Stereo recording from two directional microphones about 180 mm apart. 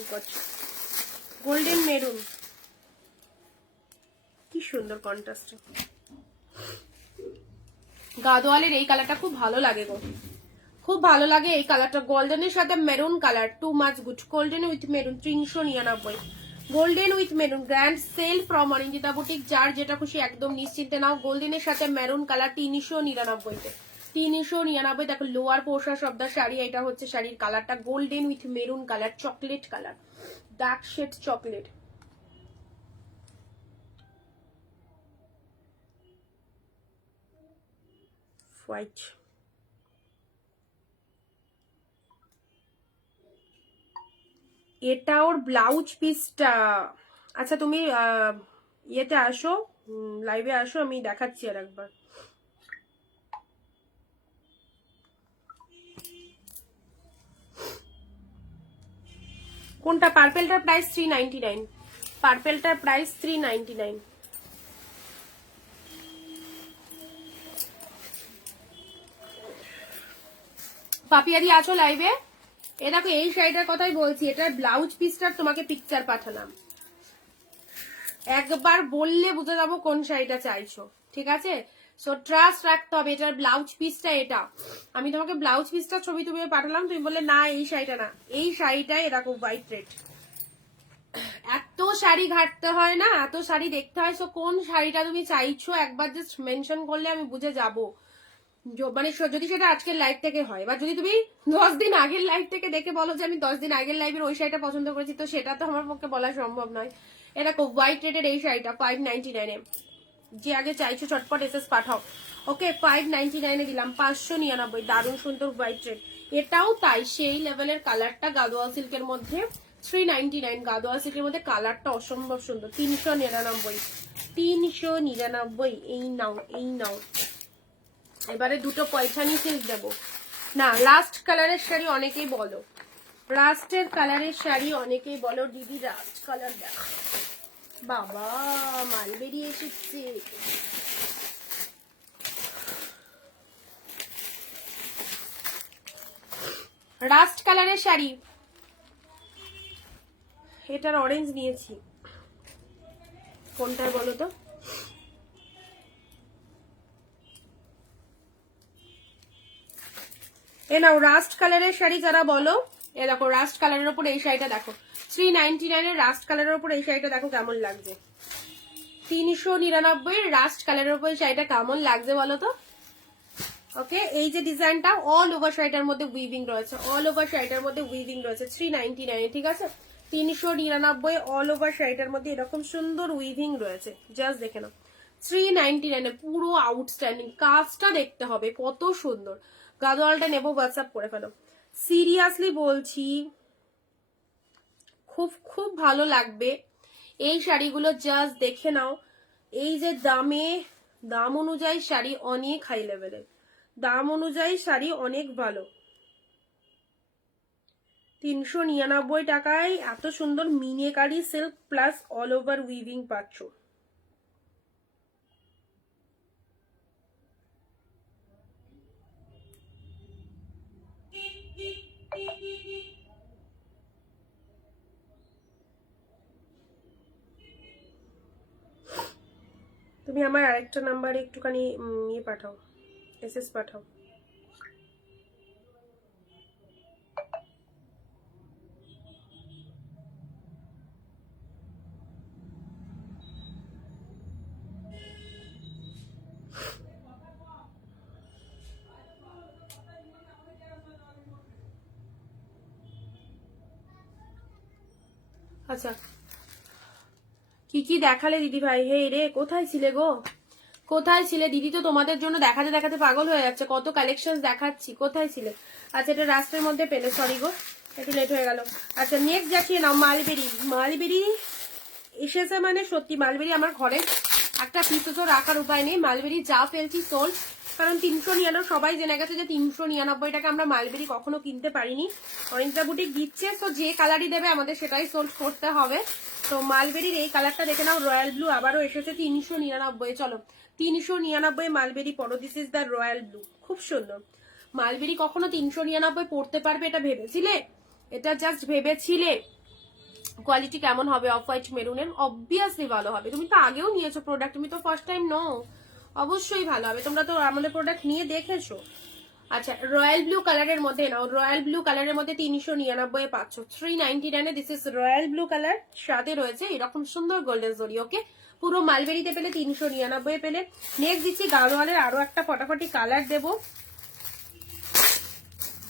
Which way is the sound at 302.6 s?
15° right (ahead or behind).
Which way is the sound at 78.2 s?
20° right (ahead or behind).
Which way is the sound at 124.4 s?
5° right (ahead or behind).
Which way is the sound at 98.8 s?
20° right (ahead or behind).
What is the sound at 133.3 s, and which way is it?
A woman's voice, 15° right (ahead or behind).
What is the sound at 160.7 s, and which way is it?
A woman's voice, 15° right (ahead or behind).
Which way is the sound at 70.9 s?
15° right (ahead or behind).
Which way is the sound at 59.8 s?
10° right (ahead or behind).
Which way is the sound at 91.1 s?
20° right (ahead or behind).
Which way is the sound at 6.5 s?
10° right (ahead or behind).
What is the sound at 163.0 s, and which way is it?
A woman's voice, 20° right (ahead or behind).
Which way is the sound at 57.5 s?
20° right (ahead or behind).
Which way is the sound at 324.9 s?
15° left (ahead or behind).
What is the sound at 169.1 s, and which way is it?
A woman's voice, 15° right (ahead or behind).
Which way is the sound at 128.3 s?
10° left (ahead or behind).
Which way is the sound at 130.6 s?
5° right (ahead or behind).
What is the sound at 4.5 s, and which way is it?
A woman's voice, 10° right (ahead or behind).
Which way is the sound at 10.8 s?
20° right (ahead or behind).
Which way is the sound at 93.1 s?
20° right (ahead or behind).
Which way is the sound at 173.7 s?
15° right (ahead or behind).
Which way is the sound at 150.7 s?
15° right (ahead or behind).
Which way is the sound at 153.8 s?
15° right (ahead or behind).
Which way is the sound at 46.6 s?
10° right (ahead or behind).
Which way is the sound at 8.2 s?
20° right (ahead or behind).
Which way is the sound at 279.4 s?
20° right (ahead or behind).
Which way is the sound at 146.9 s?
20° right (ahead or behind).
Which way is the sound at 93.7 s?
20° right (ahead or behind).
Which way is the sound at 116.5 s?
20° right (ahead or behind).